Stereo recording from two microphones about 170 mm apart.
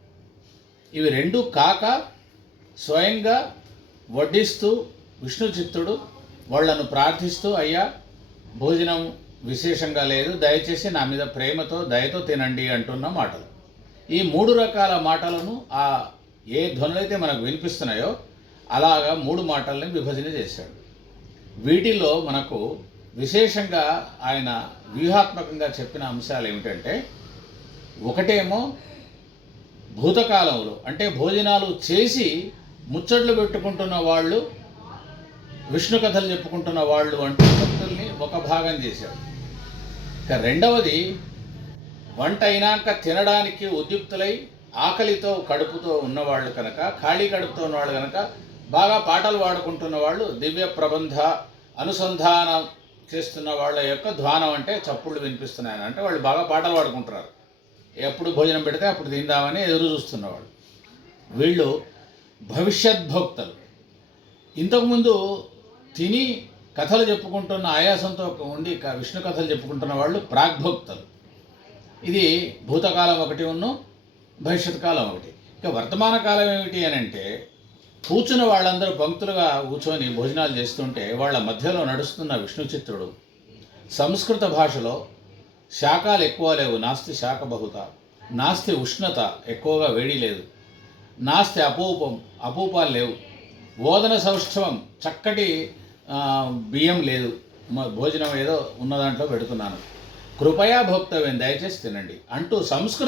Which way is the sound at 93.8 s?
15° right (ahead or behind).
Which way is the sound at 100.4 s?
15° right (ahead or behind).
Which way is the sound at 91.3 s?
15° right (ahead or behind).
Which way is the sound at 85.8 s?
15° right (ahead or behind).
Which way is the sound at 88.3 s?
15° right (ahead or behind).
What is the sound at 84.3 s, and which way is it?
Speech, 15° right (ahead or behind).